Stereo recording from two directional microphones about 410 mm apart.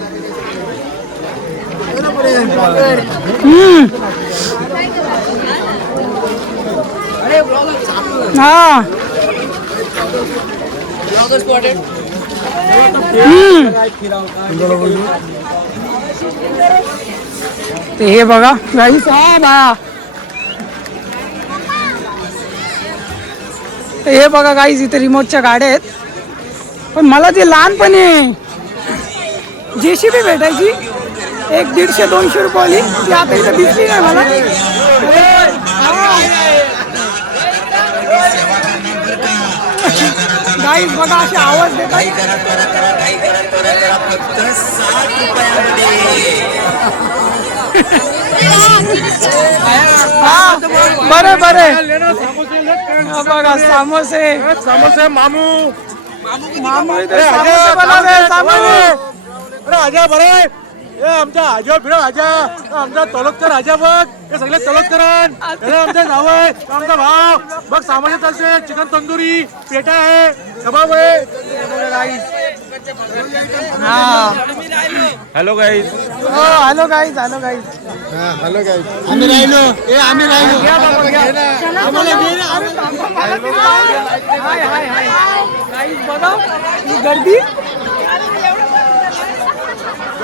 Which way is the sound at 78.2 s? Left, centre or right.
Right.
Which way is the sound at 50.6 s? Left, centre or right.
Right.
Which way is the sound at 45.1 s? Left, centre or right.
Right.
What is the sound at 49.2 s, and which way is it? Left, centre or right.
Speech, centre.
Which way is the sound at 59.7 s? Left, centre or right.
Centre.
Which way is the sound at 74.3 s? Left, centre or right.
Centre.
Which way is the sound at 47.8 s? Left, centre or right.
Centre.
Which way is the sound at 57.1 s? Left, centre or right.
Centre.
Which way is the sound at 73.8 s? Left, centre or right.
Centre.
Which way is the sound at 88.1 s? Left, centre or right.
Centre.